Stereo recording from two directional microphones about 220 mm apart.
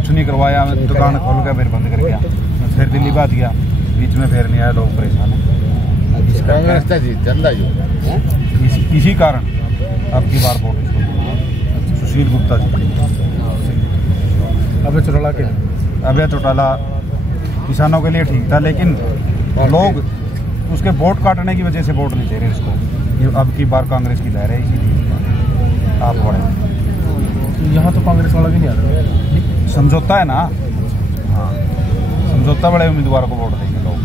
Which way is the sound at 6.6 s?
45° left (ahead or behind).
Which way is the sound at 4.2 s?
10° left (ahead or behind).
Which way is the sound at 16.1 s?
10° left (ahead or behind).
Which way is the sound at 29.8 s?
10° left (ahead or behind).